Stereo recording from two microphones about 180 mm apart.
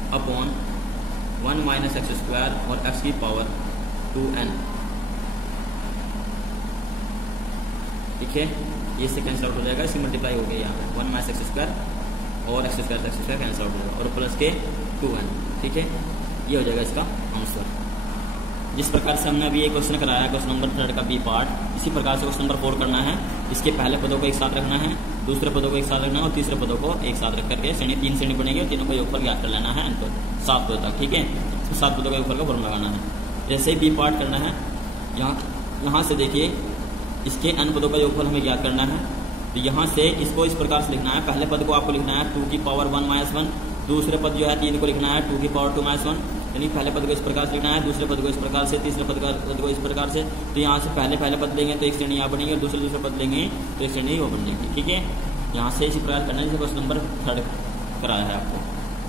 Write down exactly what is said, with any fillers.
Upon one minus x square और x की power to N. ठीक है, ये से कैंसिल आउट हो जाएगा, इसकी मल्टीप्लाई हो गई यहाँ पे वन माइनस एक्स स्क्वायर और x square x square cancel out हो जाएगा और प्लस के टू एन। ठीक है, ये हो जाएगा इसका आंसर। जिस प्रकार से हमने अभी एक क्वेश्चन कराया क्वेश्चन नंबर थर्ड का बी पार्ट, इसी प्रकार से क्वेश्चन नंबर फोर करना है। इसके पहले पदों को एक साथ रखना है, दूसरे पदों को एक साथ रखना है और तीसरे पदों को एक साथ रख करके श्रेणी तीन श्रेणी बनेगी और तीनों को योगफल ज्ञात कर लेना है अंतर सात पदों तक। ठीक है, तो सात पदों का योगफल का फॉर्मूला लगाना है। जैसे ही बी पार्ट करना है, यहाँ यहाँ से देखिए इसके एन पदों का योगफल हमें ज्ञात करना है। तो यहाँ से इसको इस प्रकार से लिखना है, पहले पद को आपको लिखना है टू की पावर वन माइनस वन, दूसरे पद जो है तीन को लिखना है टू की पावर टू माइनस वन, यानी पहले पद को इस प्रकार से लिखना है, दूसरे पद को इस प्रकार से, तीसरे पद पद को इस प्रकार से। तो यहाँ से पहले पहले पद लेंगे तो एक श्रेणी यहाँ बनेगी और दूसरे दूसरे पद लेंगे तो एक श्रेणी वो बन जाएगी। ठीक है, यहाँ से इसी प्रकार करना है जैसे क्वेश्चन नंबर थर्ड कराया है आपको।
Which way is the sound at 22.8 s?
40° right (ahead or behind).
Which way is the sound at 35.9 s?
35° right (ahead or behind).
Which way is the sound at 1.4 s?
50° right (ahead or behind).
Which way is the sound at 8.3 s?
50° right (ahead or behind).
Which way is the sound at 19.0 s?
40° right (ahead or behind).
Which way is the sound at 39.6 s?
40° right (ahead or behind).